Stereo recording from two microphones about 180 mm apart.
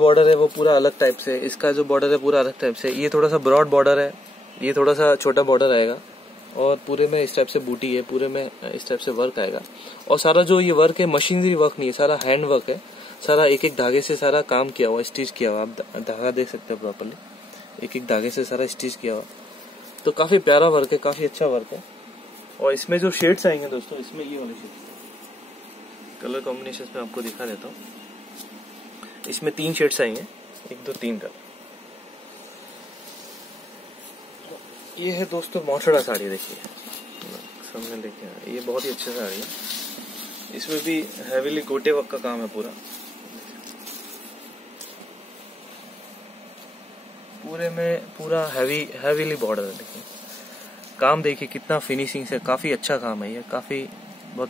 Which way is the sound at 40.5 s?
Centre (ahead or behind).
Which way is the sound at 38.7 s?
5° right (ahead or behind).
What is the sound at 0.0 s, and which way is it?
Speech, 30° left (ahead or behind).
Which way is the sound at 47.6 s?
5° left (ahead or behind).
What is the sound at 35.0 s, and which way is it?
Speech, 20° left (ahead or behind).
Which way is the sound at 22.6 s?
10° left (ahead or behind).